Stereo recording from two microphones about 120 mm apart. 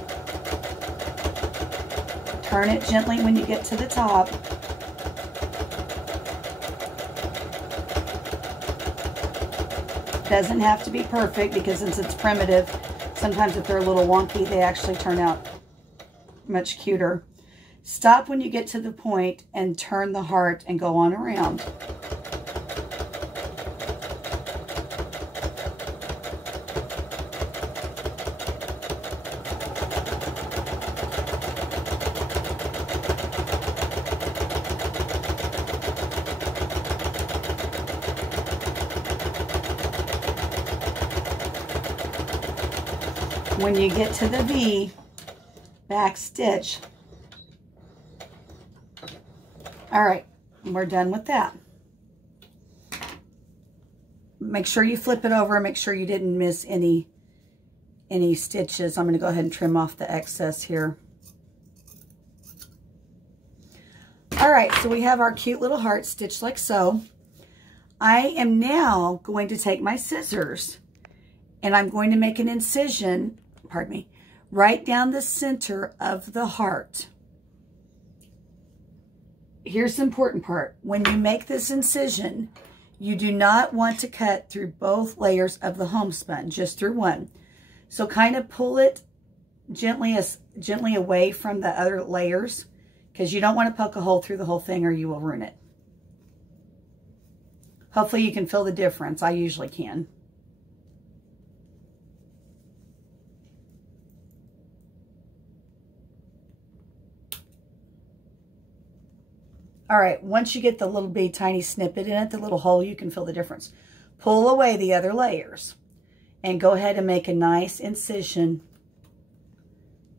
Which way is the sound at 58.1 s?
25° right (ahead or behind).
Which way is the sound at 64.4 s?
25° right (ahead or behind).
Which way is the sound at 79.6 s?
5° right (ahead or behind).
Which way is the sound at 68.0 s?
25° right (ahead or behind).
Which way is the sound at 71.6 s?
20° right (ahead or behind).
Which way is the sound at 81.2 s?
20° right (ahead or behind).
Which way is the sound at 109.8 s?
20° right (ahead or behind).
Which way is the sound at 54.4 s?
25° right (ahead or behind).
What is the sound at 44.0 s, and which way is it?
Speech, centre (ahead or behind).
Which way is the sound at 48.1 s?
15° left (ahead or behind).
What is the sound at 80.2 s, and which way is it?
Speech, 10° right (ahead or behind).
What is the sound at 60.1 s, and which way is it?
A woman's voice, 25° right (ahead or behind).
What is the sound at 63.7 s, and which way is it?
Whispering, 25° right (ahead or behind).